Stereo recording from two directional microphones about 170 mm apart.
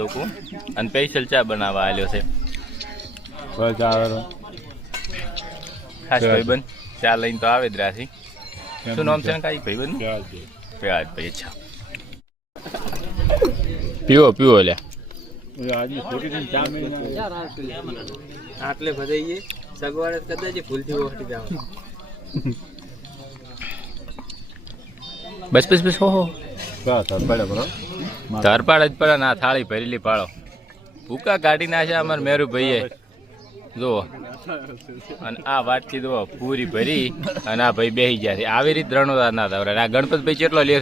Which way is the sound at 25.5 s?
10° right (ahead or behind).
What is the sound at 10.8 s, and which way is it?
Speech, 5° left (ahead or behind).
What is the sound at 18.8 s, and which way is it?
Speech, 30° right (ahead or behind).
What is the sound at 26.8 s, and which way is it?
Speech, 30° left (ahead or behind).